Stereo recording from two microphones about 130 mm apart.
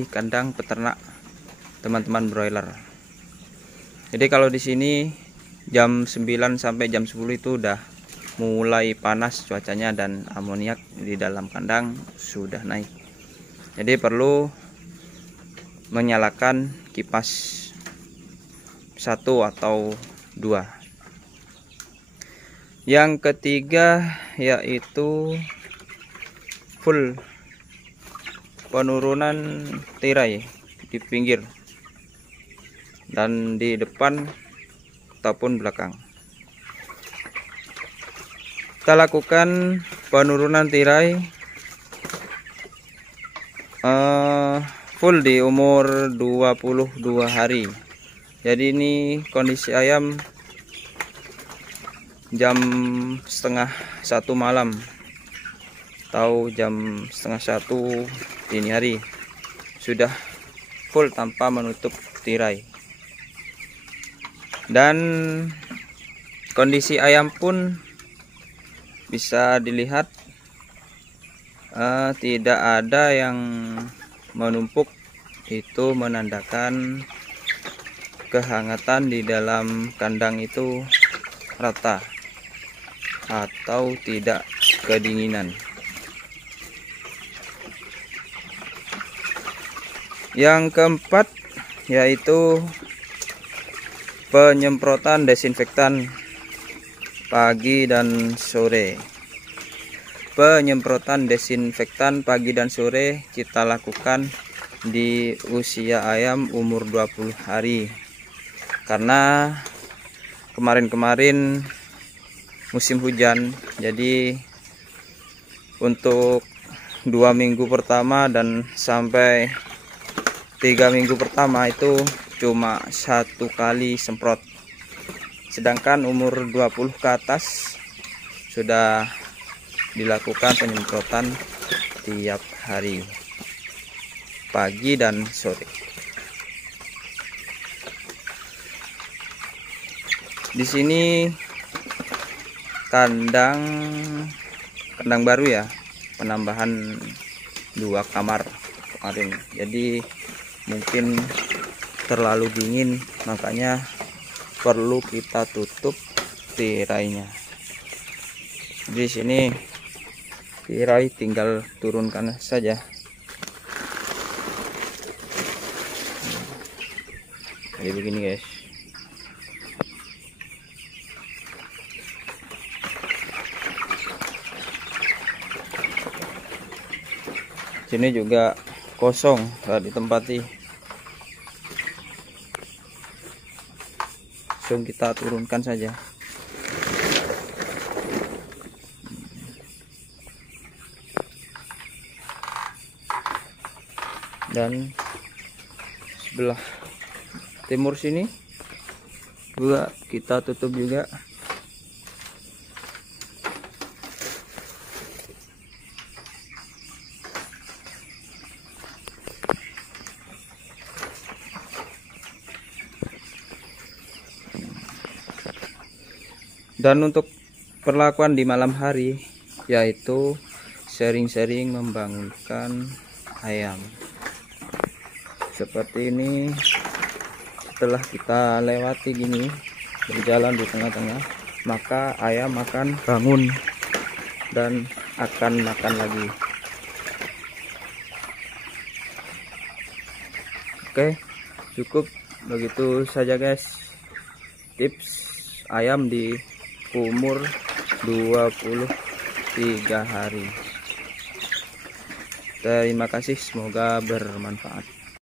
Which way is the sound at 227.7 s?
15° left (ahead or behind).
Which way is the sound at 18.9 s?
10° left (ahead or behind).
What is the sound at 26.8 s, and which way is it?
Speech, centre (ahead or behind).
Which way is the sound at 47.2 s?
10° right (ahead or behind).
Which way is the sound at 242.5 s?
15° left (ahead or behind).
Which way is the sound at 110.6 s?
15° left (ahead or behind).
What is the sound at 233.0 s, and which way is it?
Speech, 35° left (ahead or behind).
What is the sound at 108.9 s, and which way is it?
Speech, 10° left (ahead or behind).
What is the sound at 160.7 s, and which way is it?
Speech, centre (ahead or behind).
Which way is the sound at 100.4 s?
15° left (ahead or behind).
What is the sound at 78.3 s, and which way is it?
Speech, 10° left (ahead or behind).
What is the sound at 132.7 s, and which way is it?
Speech, 10° left (ahead or behind).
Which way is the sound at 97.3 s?
15° left (ahead or behind).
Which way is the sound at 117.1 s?
20° left (ahead or behind).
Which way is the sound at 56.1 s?
10° left (ahead or behind).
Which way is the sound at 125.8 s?
20° left (ahead or behind).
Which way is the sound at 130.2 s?
5° left (ahead or behind).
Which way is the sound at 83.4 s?
5° left (ahead or behind).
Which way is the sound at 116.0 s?
15° left (ahead or behind).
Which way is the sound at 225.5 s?
20° left (ahead or behind).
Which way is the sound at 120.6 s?
15° left (ahead or behind).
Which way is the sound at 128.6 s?
5° left (ahead or behind).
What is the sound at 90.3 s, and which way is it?
Speech, 5° left (ahead or behind).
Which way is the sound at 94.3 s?
15° left (ahead or behind).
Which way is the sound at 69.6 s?
Centre (ahead or behind).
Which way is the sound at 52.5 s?
Centre (ahead or behind).